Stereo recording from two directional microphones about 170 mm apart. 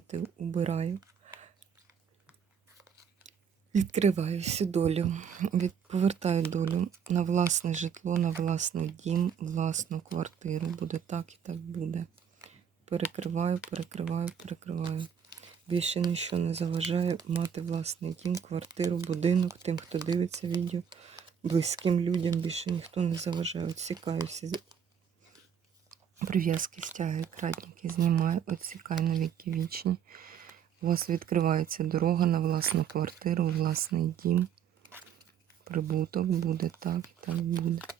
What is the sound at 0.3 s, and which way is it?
Speech, 40° right (ahead or behind).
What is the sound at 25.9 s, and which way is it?
Speech, 55° right (ahead or behind).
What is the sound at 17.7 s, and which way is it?
Speech, 40° right (ahead or behind).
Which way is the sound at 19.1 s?
20° right (ahead or behind).